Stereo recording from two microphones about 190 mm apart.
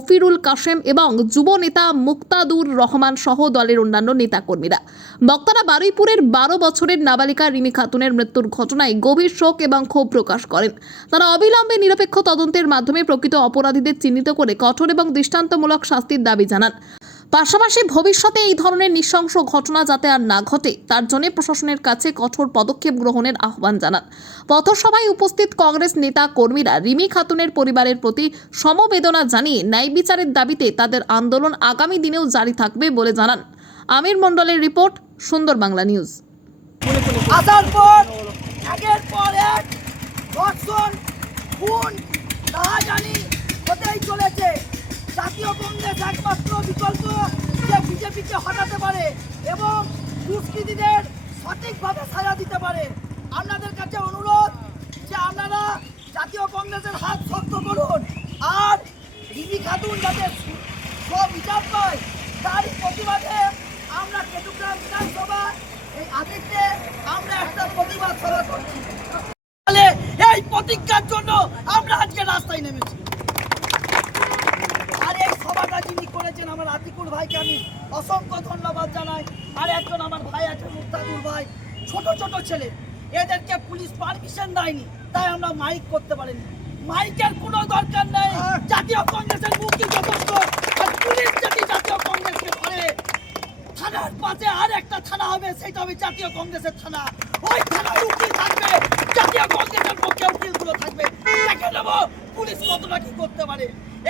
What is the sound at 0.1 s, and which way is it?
A woman's voice, 20° right (ahead or behind).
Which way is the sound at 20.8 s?
25° right (ahead or behind).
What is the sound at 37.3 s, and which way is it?
Speech, centre (ahead or behind).